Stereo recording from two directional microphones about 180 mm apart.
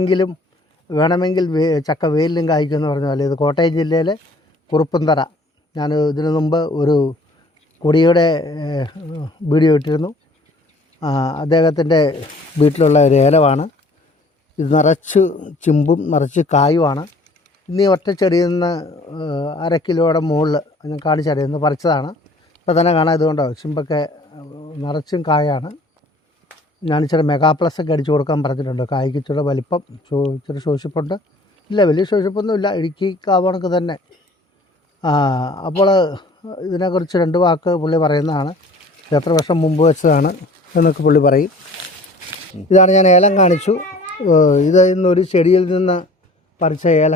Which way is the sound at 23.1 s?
20° left (ahead or behind).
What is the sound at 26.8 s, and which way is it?
Speech, 25° left (ahead or behind).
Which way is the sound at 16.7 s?
20° left (ahead or behind).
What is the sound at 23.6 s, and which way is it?
Speech, 20° left (ahead or behind).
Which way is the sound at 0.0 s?
25° left (ahead or behind).